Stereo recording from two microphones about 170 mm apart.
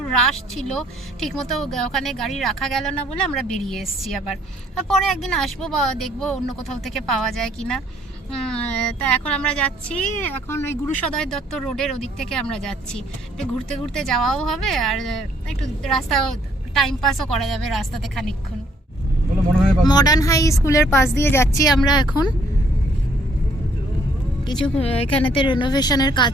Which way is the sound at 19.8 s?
25° left (ahead or behind).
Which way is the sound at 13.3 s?
5° left (ahead or behind).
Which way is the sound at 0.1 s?
5° left (ahead or behind).